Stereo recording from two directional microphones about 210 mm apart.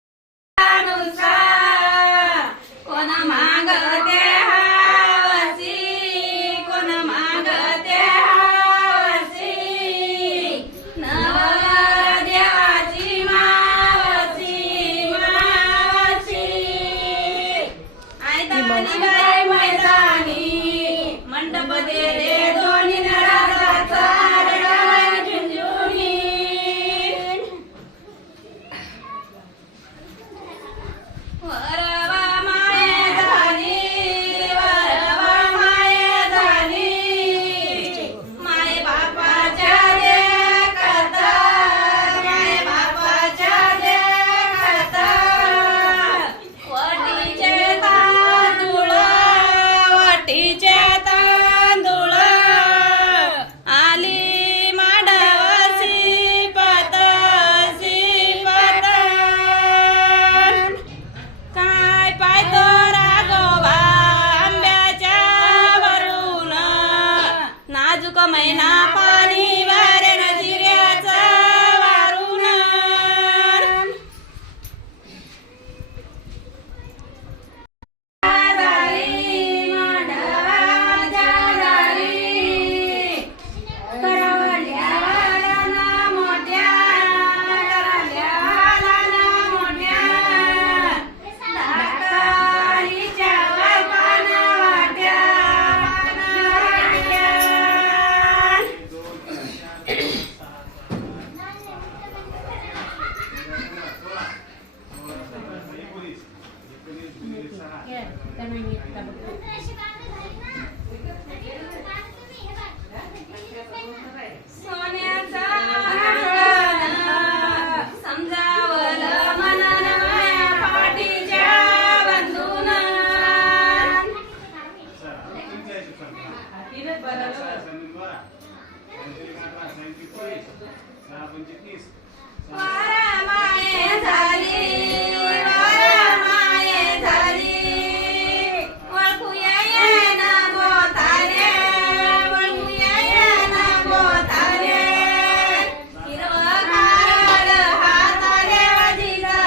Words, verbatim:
कोण मागते हावसी, कोण मागते हावसी, नवरदेवाची मावसी मावसी. मैदानी बाई मैदानी मंडप दे रे दोन्ही नळाचा रडाय झुंझुनी. वरवा माये झाली, वरवा माये झाली, माये बापाच्या देखत, माये बापाच्या देखत. वटीचे तांदूळ, वटीचे तांदूळ, आली मांडवसी पतसी पतन. काय पायतो राघोबा आंब्याच्या वरून, नाजूक मैना पाणी वारे नजिऱ्याचा वारून. झाली मांडवाच्या झाली, करवल्या वालाना मोठ्या, करवल्या वालाना मोठ्या. धाकाळीच्या पाना वाट्या, पाना वाट्या. सोन्याचा अंगण समजावलं मनन माया पाठीच्या बंधून. वारा माये झाली, वारा माये झाली, वळखूया येना बोथारे, वळखूया येना बोथारे. हिरवं कारलं हाताले जिला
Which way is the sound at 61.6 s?
30° left (ahead or behind).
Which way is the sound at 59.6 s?
25° left (ahead or behind).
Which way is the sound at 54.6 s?
35° left (ahead or behind).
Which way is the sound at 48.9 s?
25° left (ahead or behind).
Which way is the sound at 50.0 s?
35° left (ahead or behind).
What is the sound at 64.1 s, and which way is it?
Female singing, 25° left (ahead or behind).